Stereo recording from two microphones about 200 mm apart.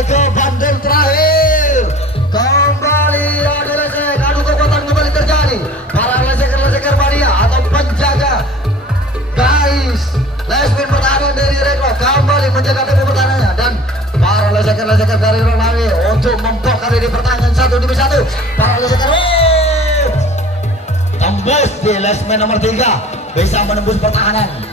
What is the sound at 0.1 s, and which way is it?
Music, 35° left (ahead or behind).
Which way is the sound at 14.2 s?
Centre (ahead or behind).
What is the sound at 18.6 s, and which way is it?
Music, 15° left (ahead or behind).